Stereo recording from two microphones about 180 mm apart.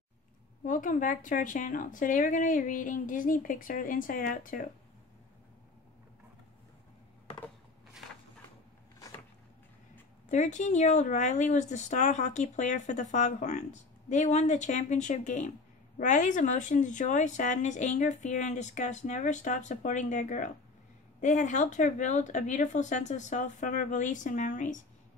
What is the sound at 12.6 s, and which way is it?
A woman's voice, 40° left (ahead or behind).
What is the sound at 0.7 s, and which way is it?
Speech, 45° left (ahead or behind).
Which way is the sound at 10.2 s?
40° left (ahead or behind).